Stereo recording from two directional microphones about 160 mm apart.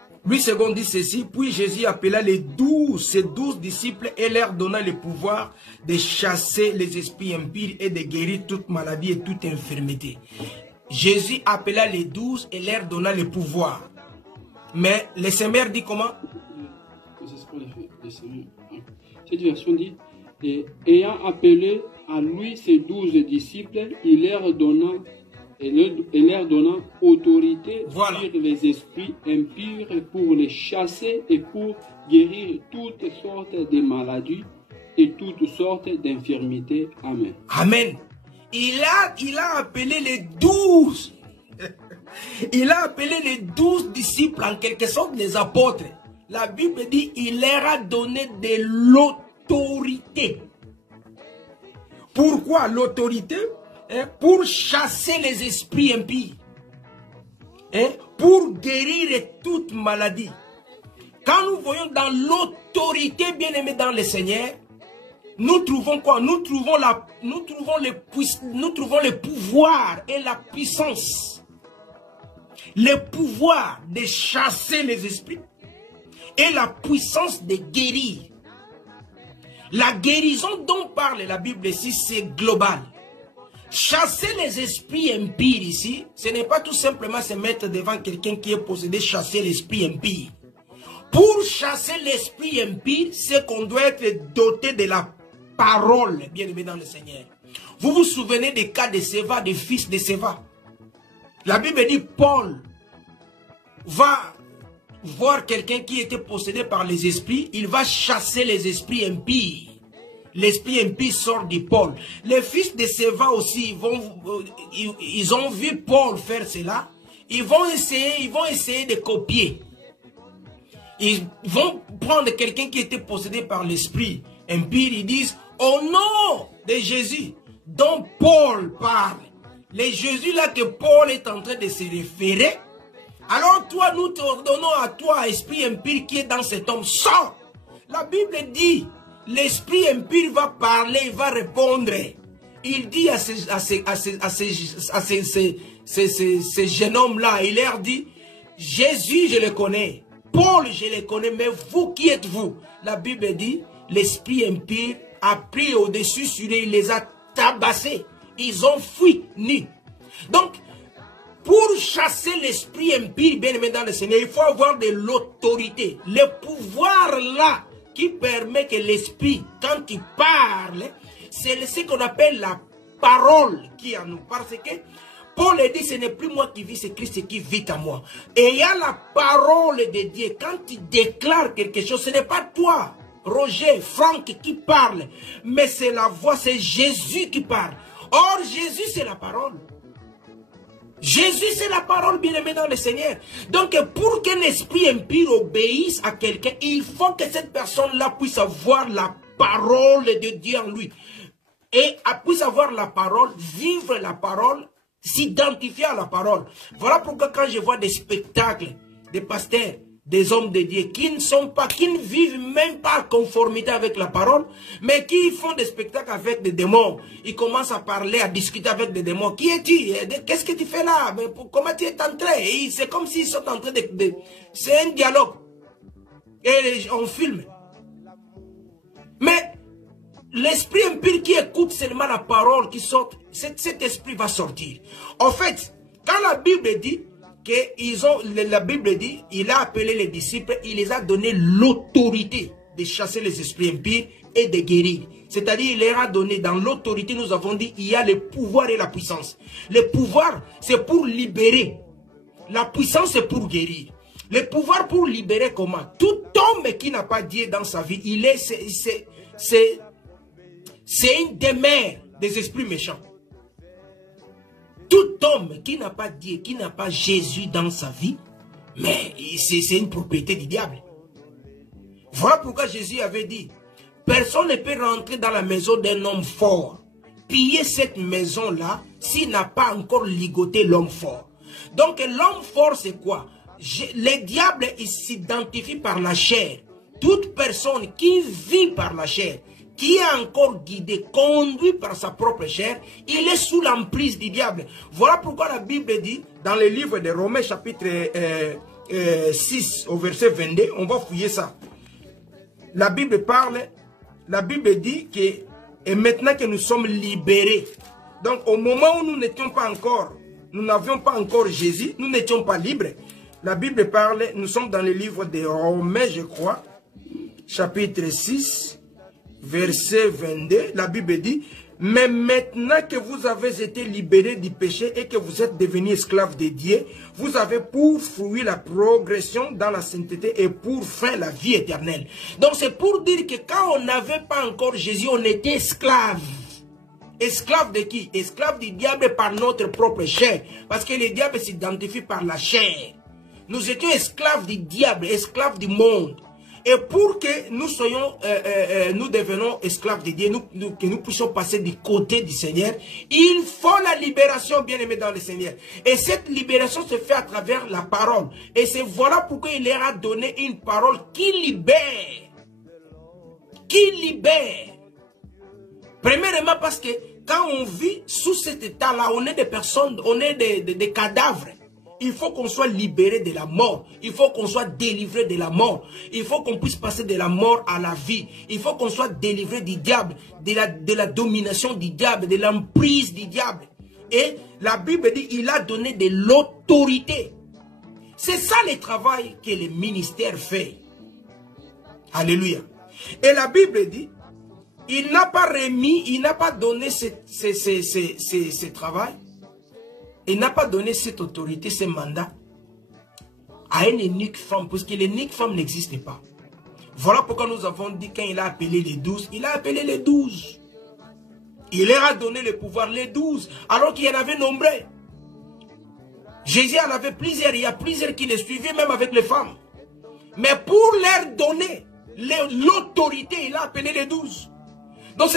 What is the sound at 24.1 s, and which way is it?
Speech, 40° left (ahead or behind).